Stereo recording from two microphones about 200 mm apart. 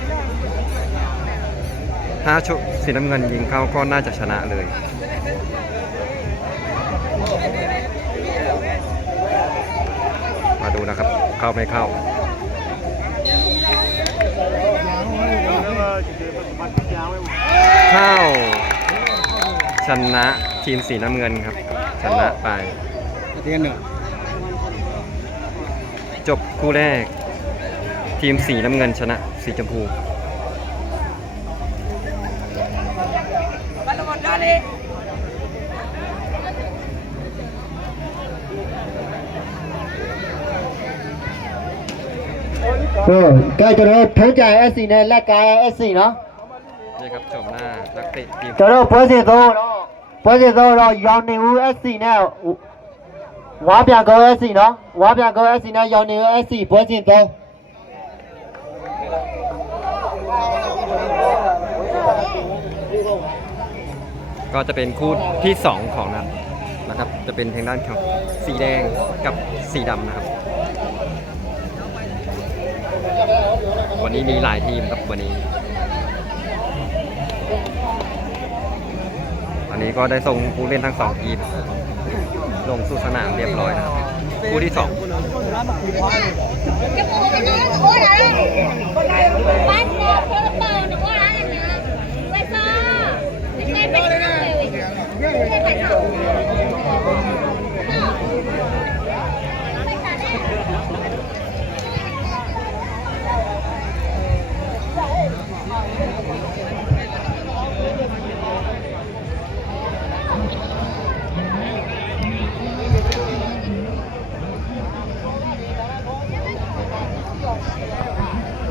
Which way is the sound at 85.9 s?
55° right (ahead or behind).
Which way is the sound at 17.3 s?
55° right (ahead or behind).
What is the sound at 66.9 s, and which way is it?
Speech, 20° right (ahead or behind).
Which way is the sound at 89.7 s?
30° right (ahead or behind).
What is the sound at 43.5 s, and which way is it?
Speech, 35° left (ahead or behind).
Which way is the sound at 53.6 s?
5° left (ahead or behind).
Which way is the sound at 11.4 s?
5° right (ahead or behind).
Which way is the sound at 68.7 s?
55° right (ahead or behind).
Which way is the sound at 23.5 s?
50° right (ahead or behind).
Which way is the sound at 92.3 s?
30° right (ahead or behind).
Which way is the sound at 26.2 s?
Centre (ahead or behind).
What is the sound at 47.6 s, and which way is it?
A man's voice, 5° right (ahead or behind).